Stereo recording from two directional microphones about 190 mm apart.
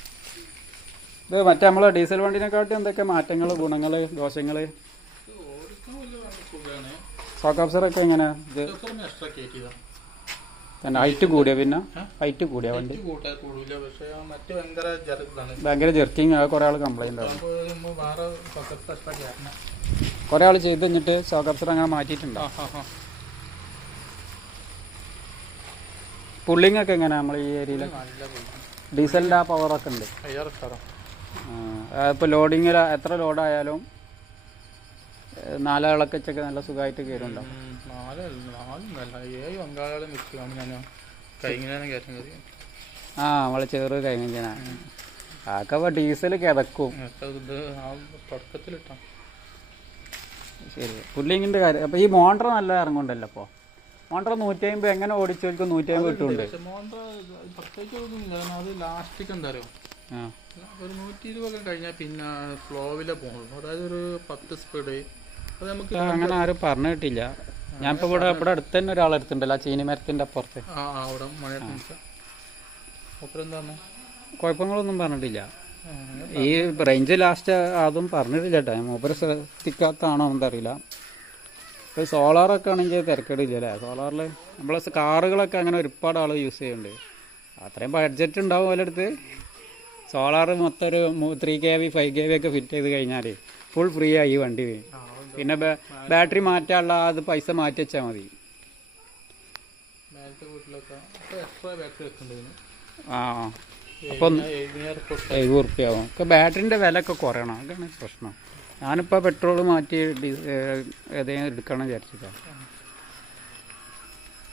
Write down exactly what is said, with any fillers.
ഇത് മറ്റേ നമ്മളെ ഡീസൽ വണ്ടിനെക്കാട്ടി എന്തൊക്കെ മാറ്റങ്ങൾ, ഗുണങ്ങൾ, ദോഷങ്ങൾ? ഷോക്ക് അബ്സോർബറൊക്കെ എങ്ങനെ? ഇത് തന്നെ ഹൈറ്റ് കൂടിയ പിന്നെ ഹൈറ്റ് കൂടിയ വണ്ടി ഭയങ്കര ജെർക്കിങ്. കുറെ ആൾ കംപ്ലൈന്റ് ആണ്. കുറെ ആൾ ചെയ്ത് കഴിഞ്ഞിട്ട് ഷോക്ക് അബ്സോർബർ അങ്ങനെ മാറ്റിയിട്ടുണ്ടോ? പുള്ളിങ് ഒക്കെ എങ്ങനെ നമ്മൾ ഈ ഏരിയയിൽ? ഡീസലിൻ്റെ ആ പവറൊക്കെ ഉണ്ട്. ഇപ്പോൾ ലോഡിങ്ങിൽ എത്ര ലോഡായാലും നാലാളൊക്കെ വെച്ചൊക്കെ നല്ല സുഖമായിട്ട് കയറുണ്ടാവും. ആ നമ്മളെ ചെറു കഴിഞ്ഞാ ആക്കപ്പോ ഡീസൽ കിതക്കും. ശരി. പുള്ളിങ്ങിന്റെ കാര്യം അപ്പൊ ഈ മോട്ടർ നല്ല ഇറങ്ങുണ്ടല്ലോ. അപ്പൊ മോട്ടർ നൂറ്റി അമ്പത് എങ്ങനെ ഓടിച്ചു നൂറ്റി അമ്പത് കിട്ടുന്നുണ്ട്. ഒരു നൂറ്റി ഇരുപത് കഴിഞ്ഞാൽ പിന്നെ ഫ്ലോവിലെ പോകുള്ളൂ. അതായത് ഒരു പത്ത് സ്പീഡ് അത് നമുക്ക് അങ്ങനെ ആരും പറഞ്ഞു കിട്ടില്ല. ഞാൻ ഇപ്പൊ ഇവിടെ ഇവിടെ അടുത്ത് തന്നെ ഒരാളെടുത്തുണ്ടല്ലോ ചീനി മരത്തിന്റെ അപ്പുറത്ത്. ആ അവിടെ മഴയെന്താണ് കുഴപ്പങ്ങളൊന്നും പറഞ്ഞിട്ടില്ല. ഈ റേഞ്ച് ലാസ്റ്റ് അതും പറഞ്ഞിട്ടില്ല കേട്ടോ. മൂപ്പര് ശ്രദ്ധിക്കാത്താണോ എന്തറിയില്ല. ഇപ്പൊ സോളാറൊക്കെ ആണെങ്കിൽ തിരക്കേടില്ല അല്ലേ? സോളാറിൽ നമ്മളെ കാറുകളൊക്കെ അങ്ങനെ ഒരുപാട് ആൾ യൂസ് ചെയ്യുന്നുണ്ട്. അത്രയും ബഡ്ജറ്റ് ഉണ്ടാവും അതിലടുത്ത്. സോളാർ മൊത്തം ഒരു three K V five K V ഒക്കെ ഫിറ്റ് ചെയ്ത് കഴിഞ്ഞാൽ ഫുൾ ഫ്രീ ആയി വണ്ടി. പിന്നെ ബാറ്ററി മാറ്റാനുള്ള അത് പൈസ മാറ്റി വെച്ചാൽ മതി. ആ അപ്പം എഴുപത് ഉറുപ്പ്യ ആവും. ഒക്കെ ബാറ്ററിൻ്റെ വില ഒക്കെ കുറയണം. അതാണ് പ്രശ്നം. ഞാനിപ്പോൾ പെട്രോൾ മാറ്റി ഏതെങ്കിലും എടുക്കണം വിചാരിച്ചിട്ടാണ്.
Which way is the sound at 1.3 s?
25° left (ahead or behind).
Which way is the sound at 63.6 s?
15° left (ahead or behind).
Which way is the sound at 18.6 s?
70° left (ahead or behind).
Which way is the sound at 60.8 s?
20° left (ahead or behind).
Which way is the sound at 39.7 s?
5° left (ahead or behind).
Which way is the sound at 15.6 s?
30° left (ahead or behind).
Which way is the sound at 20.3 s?
25° left (ahead or behind).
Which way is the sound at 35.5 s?
10° left (ahead or behind).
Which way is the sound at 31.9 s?
10° left (ahead or behind).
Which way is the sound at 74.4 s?
10° left (ahead or behind).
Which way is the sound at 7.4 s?
20° left (ahead or behind).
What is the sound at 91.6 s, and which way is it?
Speech, 30° left (ahead or behind).